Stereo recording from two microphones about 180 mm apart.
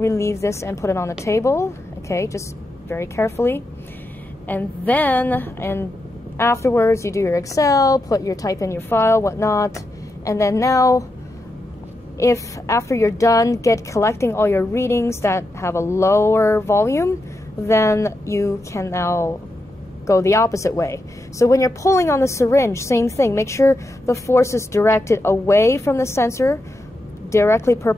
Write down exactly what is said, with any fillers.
Relieve this and put it on the table, okay, just very carefully. And then, and afterwards, you do your Excel, put your, type in your file, whatnot. And then now, if after you're done, get collecting all your readings that have a lower volume, then you can now go the opposite way. So when you're pulling on the syringe, same thing, make sure the force is directed away from the sensor, directly perpendicular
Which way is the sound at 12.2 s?
15° left (ahead or behind).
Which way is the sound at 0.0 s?
15° left (ahead or behind).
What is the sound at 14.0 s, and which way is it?
A woman's voice, 15° left (ahead or behind).